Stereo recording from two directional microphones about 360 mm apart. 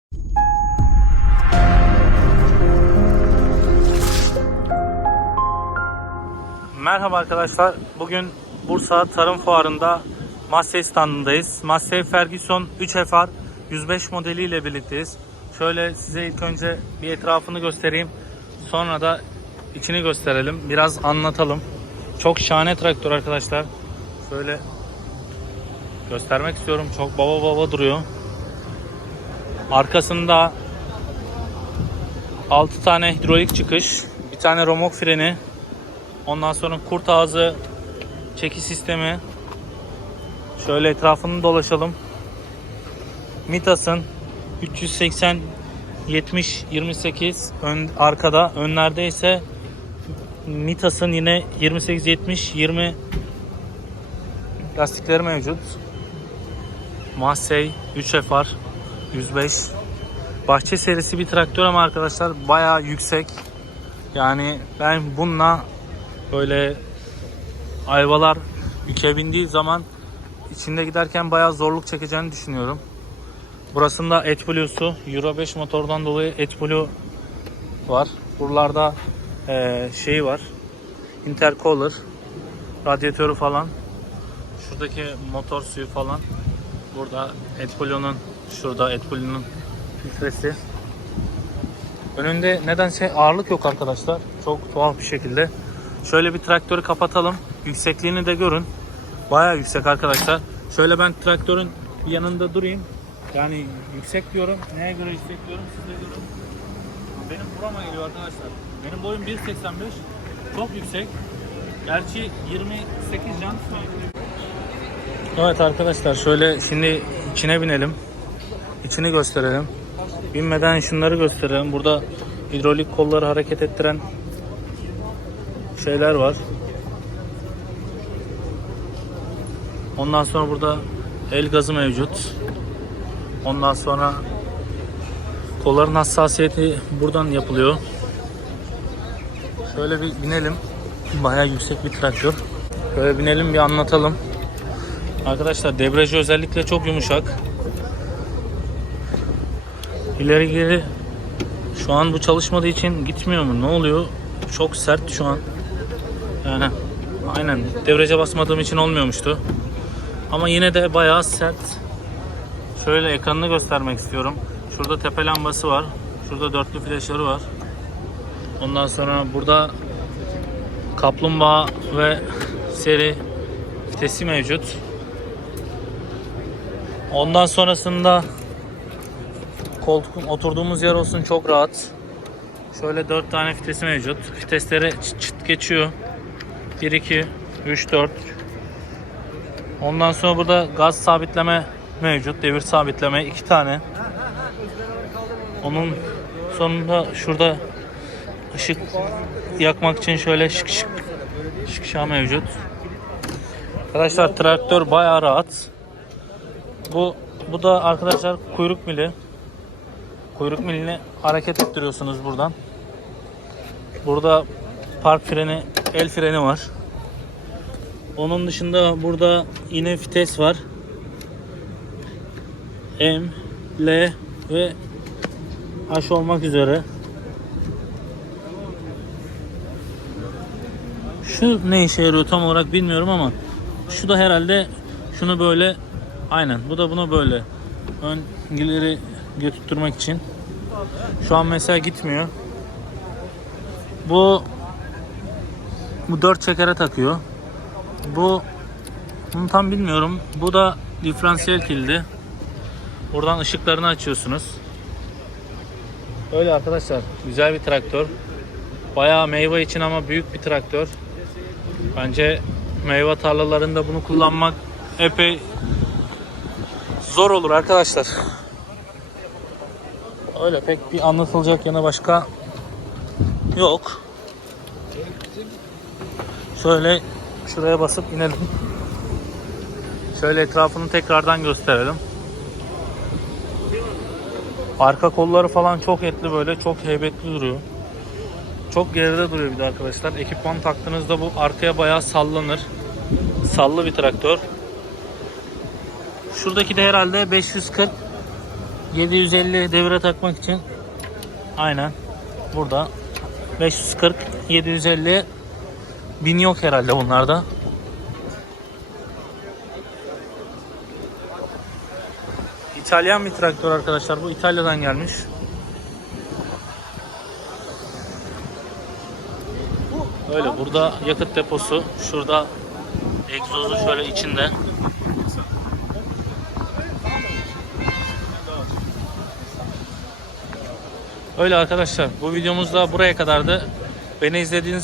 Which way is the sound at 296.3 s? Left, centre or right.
Centre.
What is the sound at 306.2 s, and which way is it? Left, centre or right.
A man's voice, centre.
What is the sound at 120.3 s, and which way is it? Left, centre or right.
A man's voice, centre.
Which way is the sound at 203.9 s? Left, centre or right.
Centre.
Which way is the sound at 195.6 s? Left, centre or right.
Centre.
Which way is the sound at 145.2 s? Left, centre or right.
Centre.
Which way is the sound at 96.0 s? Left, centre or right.
Centre.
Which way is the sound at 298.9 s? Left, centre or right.
Centre.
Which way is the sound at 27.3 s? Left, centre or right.
Right.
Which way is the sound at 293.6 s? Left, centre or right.
Centre.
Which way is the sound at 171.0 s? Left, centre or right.
Centre.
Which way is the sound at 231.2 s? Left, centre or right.
Centre.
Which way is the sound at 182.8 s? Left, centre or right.
Centre.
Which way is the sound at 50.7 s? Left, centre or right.
Centre.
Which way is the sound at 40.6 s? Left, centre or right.
Centre.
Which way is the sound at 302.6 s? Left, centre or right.
Centre.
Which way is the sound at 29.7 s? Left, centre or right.
Centre.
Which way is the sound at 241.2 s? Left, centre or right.
Centre.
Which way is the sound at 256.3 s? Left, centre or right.
Centre.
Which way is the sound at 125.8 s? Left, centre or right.
Centre.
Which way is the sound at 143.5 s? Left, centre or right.
Centre.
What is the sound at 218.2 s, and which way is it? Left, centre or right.
Speech, centre.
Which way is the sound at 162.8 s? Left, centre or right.
Centre.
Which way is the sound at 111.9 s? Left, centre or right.
Centre.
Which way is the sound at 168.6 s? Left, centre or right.
Centre.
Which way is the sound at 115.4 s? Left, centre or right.
Centre.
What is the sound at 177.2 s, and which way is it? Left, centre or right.
Speech, centre.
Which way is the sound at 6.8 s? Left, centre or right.
Centre.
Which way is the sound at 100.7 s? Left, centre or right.
Centre.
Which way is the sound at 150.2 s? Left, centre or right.
Centre.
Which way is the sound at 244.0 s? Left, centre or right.
Centre.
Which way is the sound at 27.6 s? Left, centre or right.
Centre.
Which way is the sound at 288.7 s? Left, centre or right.
Centre.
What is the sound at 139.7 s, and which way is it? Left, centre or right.
Speech, centre.